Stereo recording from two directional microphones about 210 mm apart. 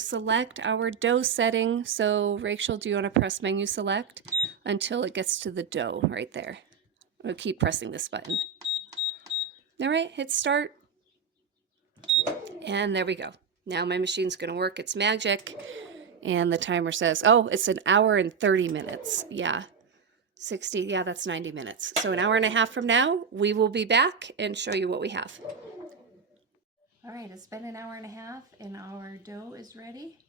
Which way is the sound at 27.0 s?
15° right (ahead or behind).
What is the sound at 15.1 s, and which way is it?
Speech, 60° right (ahead or behind).